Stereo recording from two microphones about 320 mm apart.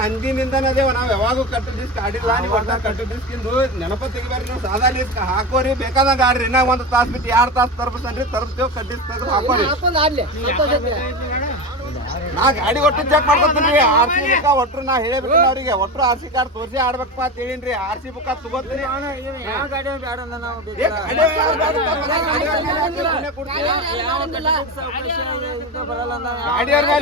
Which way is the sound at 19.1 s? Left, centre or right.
Centre.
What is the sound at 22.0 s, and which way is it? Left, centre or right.
Speech, centre.